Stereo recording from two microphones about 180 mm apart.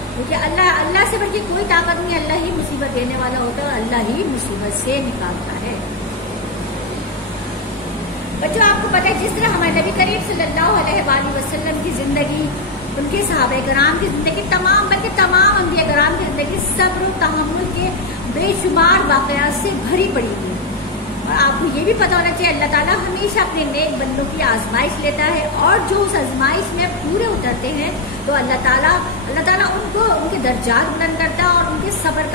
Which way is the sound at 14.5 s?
60° left (ahead or behind).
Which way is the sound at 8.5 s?
45° left (ahead or behind).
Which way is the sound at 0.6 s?
60° left (ahead or behind).